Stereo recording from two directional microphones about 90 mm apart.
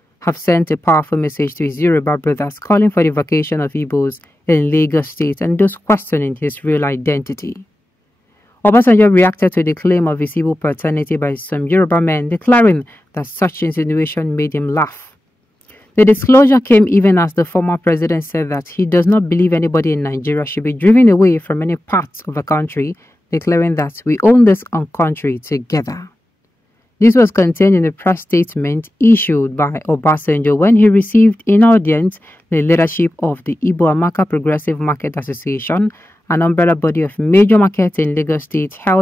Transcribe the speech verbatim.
have sent a powerful message to his Yoruba brothers calling for the vacation of Igbos in Lagos State and those questioning his real identity. Obasanjo reacted to the claim of his Igbo paternity by some Yoruba men, declaring that such insinuation made him laugh. The disclosure came even as the former president said that he does not believe anybody in Nigeria should be driven away from any parts of the country, declaring that we own this country together. This was contained in a press statement issued by Obasanjo when he received in audience the leadership of the Igbo Amaka Progressive Market Association, an umbrella body of major markets in Lagos State held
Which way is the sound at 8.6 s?
20° left (ahead or behind).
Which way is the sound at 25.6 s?
35° left (ahead or behind).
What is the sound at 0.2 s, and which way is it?
Speech, 30° left (ahead or behind).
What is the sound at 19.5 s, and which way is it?
Speech, 30° left (ahead or behind).